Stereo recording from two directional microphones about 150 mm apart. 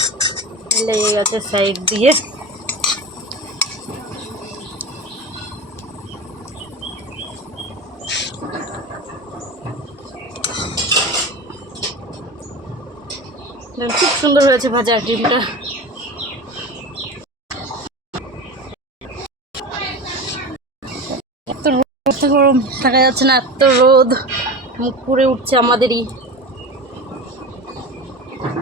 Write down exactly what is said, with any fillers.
লেগে গেছে সাইড দিয়ে। খুব সুন্দর হয়েছে ভাজা ডিমটা। এত রোদ গরম থাকা যাচ্ছে না, এত রোদ মুখ পুড়ে উঠছে আমাদেরই।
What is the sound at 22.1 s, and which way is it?
Speech, 90° right.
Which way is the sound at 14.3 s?
25° right (ahead or behind).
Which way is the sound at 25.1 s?
50° right (ahead or behind).